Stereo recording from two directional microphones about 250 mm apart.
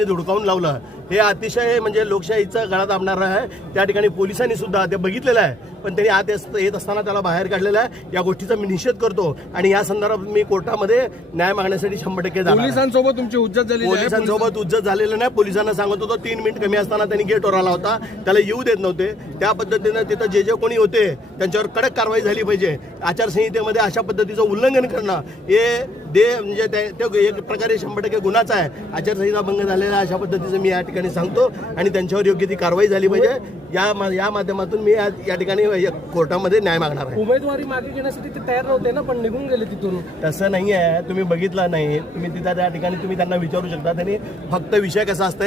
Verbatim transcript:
धुडकावून लावलं हे अतिशय म्हणजे लोकशाहीचा गळा दाबणारा आहे। त्या ठिकाणी पोलिसांनी सुद्धा ते बघितलेलं आहे, पण त्यांनी आत येत असताना त्याला बाहेर काढलेलं आहे। या गोष्टीचा मी निषेध करतो आणि या संदर्भात मी कोर्टामध्ये न्याय मागण्यासाठी शंभर टक्के जाणार। पोलिसांसोबत तुमची हुज्जत झाली? पोलिसांसोबत हुज्जत झालेलं नाही। पोलिसांना सांगत होतो तीन मिनिट कमी असताना त्यांनी गेटवर आला होता, त्याला येऊ देत नव्हते। त्या पद्धतीनं तिथं जे जे कोणी होते त्यांच्यावर कडक कारवाई झाली पाहिजे। आचारसंहितेमध्ये अशा पद्धतीचं उल्लंघन करणं हे दे म्हणजे ते एक प्रकारे शंभर टक्के गुन्हाच आहे। आचारसंहिता भंग झालेला अशा पद्धतीचं मी या ठिकाणी सांगतो आणि त्यांच्यावर योग्य ती कारवाई झाली पाहिजे। या या माध्यमातून मी या ठिकाणी कोर्टामध्ये न्याय मागणार आहे। उमेदवारी मागे घेण्यासाठी ते तयार नव्हते ना, पण निघून गेले तिथून। तसं नाही आहे, तुम्ही बघितलं नाही, तुम्ही तिथं त्या ठिकाणी तुम्ही त्यांना विचारू शकता। त्यांनी फक्त विषय कसा असतं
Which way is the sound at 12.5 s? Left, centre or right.
Left.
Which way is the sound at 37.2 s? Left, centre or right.
Right.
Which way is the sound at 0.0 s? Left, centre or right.
Centre.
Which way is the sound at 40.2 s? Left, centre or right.
Centre.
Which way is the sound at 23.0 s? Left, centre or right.
Centre.